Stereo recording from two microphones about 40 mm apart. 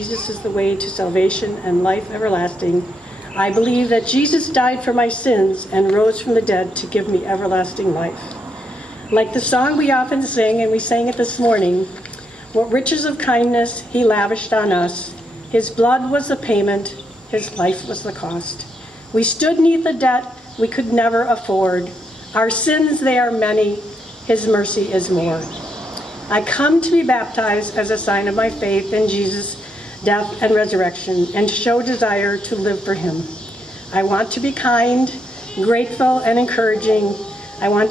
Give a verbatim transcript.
Jesus is the way to salvation and life everlasting. I believe that Jesus died for my sins and rose from the dead to give me everlasting life. Like the song we often sing, and we sang it this morning, what riches of kindness he lavished on us. His blood was the payment, his life was the cost. We stood neath a debt we could never afford. Our sins, they are many, his mercy is more. I come to be baptized as a sign of my faith in Jesus' death and resurrection, and to show desire to live for him. I want to be kind, grateful, and encouraging. I want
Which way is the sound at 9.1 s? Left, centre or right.
Left.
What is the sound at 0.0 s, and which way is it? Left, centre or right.
A woman's voice, left.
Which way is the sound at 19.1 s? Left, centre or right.
Left.